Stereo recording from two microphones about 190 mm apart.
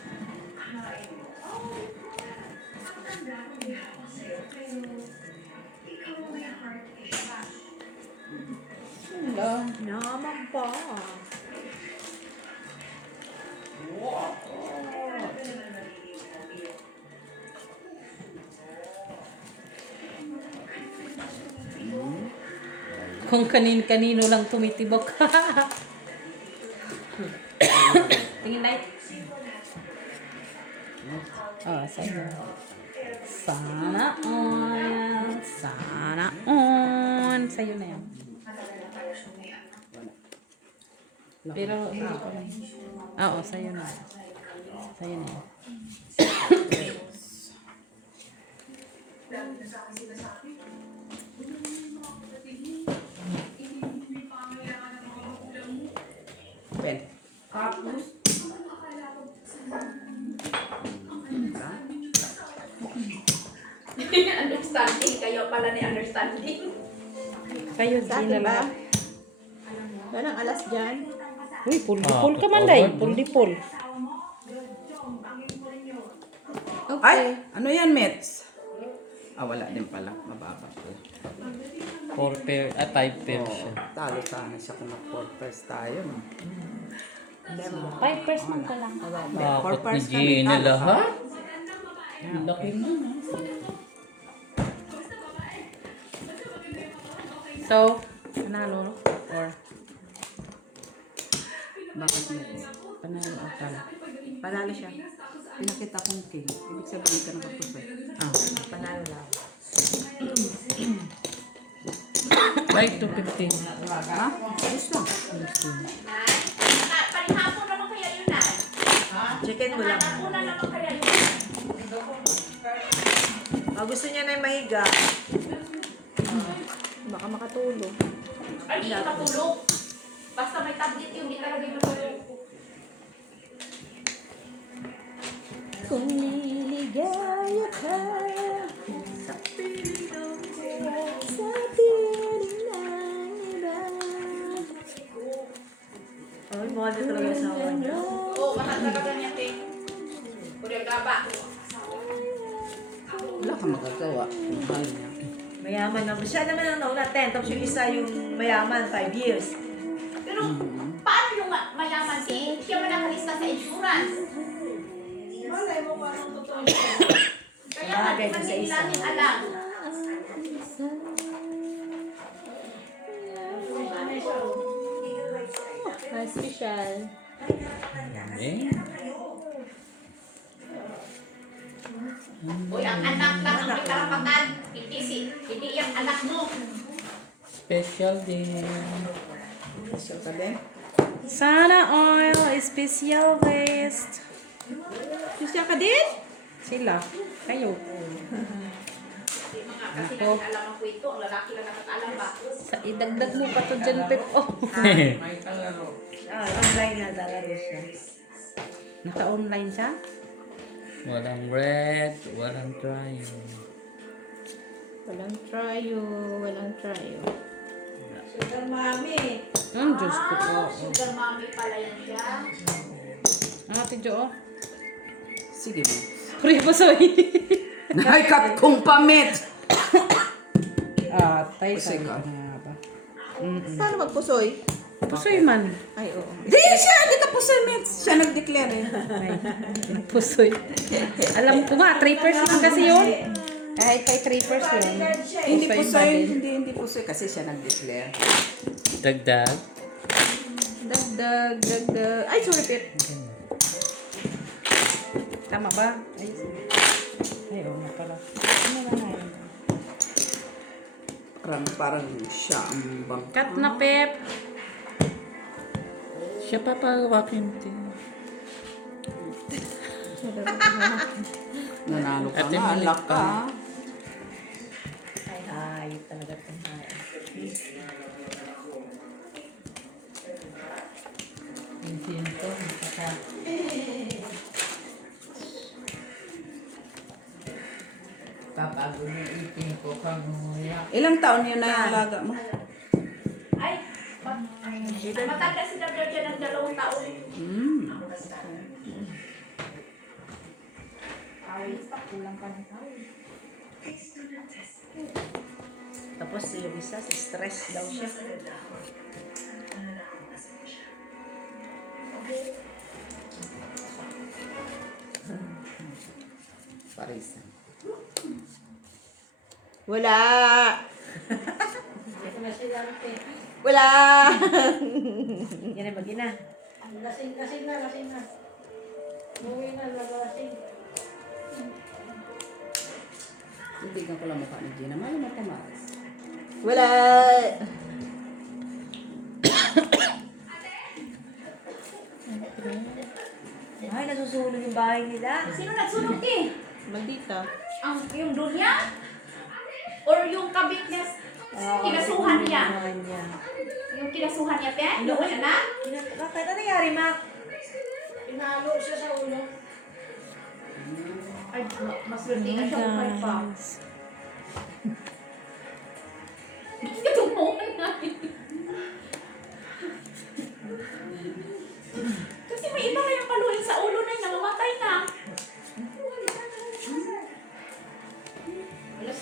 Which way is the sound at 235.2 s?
65° right (ahead or behind).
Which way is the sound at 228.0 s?
20° left (ahead or behind).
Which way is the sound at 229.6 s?
60° right (ahead or behind).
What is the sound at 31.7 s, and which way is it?
Speech, 55° right (ahead or behind).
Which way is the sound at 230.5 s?
5° right (ahead or behind).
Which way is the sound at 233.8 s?
20° right (ahead or behind).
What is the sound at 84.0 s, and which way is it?
A woman's voice, 15° left (ahead or behind).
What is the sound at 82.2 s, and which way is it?
Speech, 55° left (ahead or behind).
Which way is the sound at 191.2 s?
55° right (ahead or behind).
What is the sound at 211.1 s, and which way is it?
Speech, 65° left (ahead or behind).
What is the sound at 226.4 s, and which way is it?
A woman's voice, 60° right (ahead or behind).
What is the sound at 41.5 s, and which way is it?
Speech, 55° right (ahead or behind).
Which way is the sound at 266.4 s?
65° left (ahead or behind).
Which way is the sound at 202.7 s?
60° right (ahead or behind).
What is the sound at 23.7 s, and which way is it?
Speech, 60° right (ahead or behind).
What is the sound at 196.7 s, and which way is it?
Speech, 60° right (ahead or behind).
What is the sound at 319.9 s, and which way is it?
Speech, 25° right (ahead or behind).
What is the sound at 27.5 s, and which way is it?
Cough, 55° right (ahead or behind).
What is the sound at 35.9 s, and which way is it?
Speech, 65° right (ahead or behind).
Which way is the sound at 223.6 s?
60° right (ahead or behind).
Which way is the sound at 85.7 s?
15° left (ahead or behind).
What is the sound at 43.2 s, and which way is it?
Speech, 65° right (ahead or behind).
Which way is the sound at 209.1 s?
60° right (ahead or behind).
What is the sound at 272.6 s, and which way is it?
Speech, 20° left (ahead or behind).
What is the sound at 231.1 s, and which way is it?
Speech, 50° right (ahead or behind).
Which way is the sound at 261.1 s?
15° left (ahead or behind).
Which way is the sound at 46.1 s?
55° right (ahead or behind).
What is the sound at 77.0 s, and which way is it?
A woman's voice, 15° left (ahead or behind).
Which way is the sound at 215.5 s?
25° right (ahead or behind).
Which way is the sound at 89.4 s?
55° left (ahead or behind).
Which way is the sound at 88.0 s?
40° right (ahead or behind).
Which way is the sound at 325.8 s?
5° left (ahead or behind).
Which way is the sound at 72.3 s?
40° right (ahead or behind).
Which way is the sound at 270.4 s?
5° left (ahead or behind).